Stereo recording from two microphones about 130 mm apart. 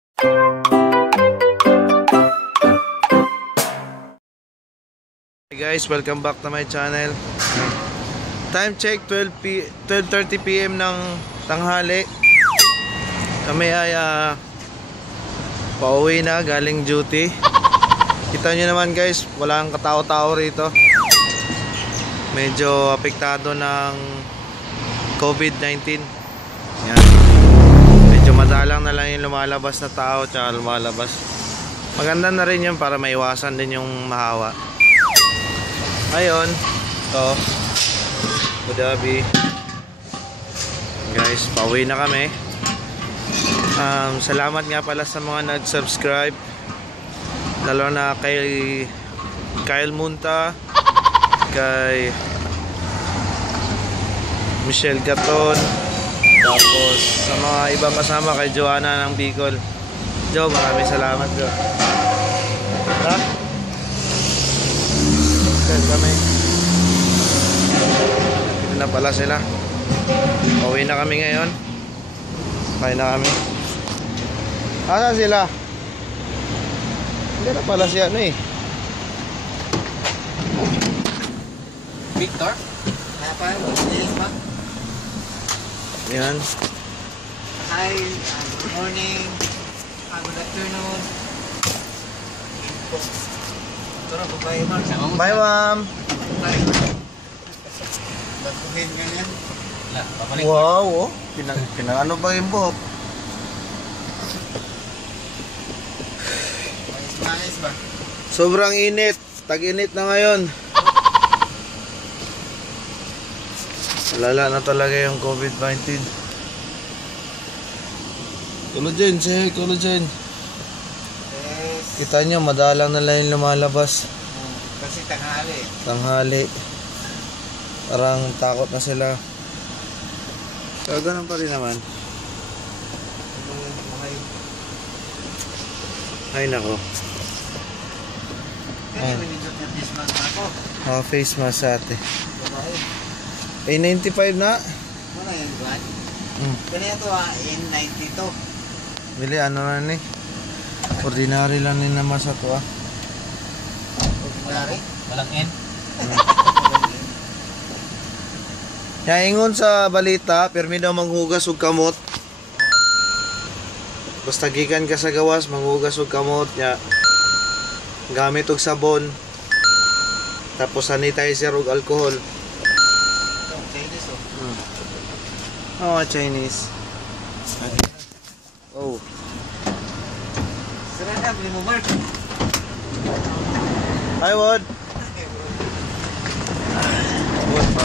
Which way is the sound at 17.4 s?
Centre (ahead or behind).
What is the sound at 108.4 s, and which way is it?
Speech, 5° left (ahead or behind).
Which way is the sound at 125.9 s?
50° left (ahead or behind).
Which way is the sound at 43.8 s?
10° left (ahead or behind).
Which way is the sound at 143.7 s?
90° left.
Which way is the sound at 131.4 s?
45° right (ahead or behind).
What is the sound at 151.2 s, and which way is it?
Speech, 45° left (ahead or behind).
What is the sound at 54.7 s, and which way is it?
Speech, 5° left (ahead or behind).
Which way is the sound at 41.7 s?
Centre (ahead or behind).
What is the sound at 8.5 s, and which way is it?
Speech, 5° left (ahead or behind).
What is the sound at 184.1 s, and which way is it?
Speech, 25° left (ahead or behind).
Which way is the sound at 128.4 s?
85° left.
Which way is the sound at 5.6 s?
5° left (ahead or behind).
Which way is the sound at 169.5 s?
Centre (ahead or behind).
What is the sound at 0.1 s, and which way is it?
Music, centre (ahead or behind).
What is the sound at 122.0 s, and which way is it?
Speech, 50° left (ahead or behind).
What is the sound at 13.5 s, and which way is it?
Speech, 10° left (ahead or behind).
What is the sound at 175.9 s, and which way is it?
Speech, 10° left (ahead or behind).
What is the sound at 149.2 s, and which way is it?
Speech, 15° left (ahead or behind).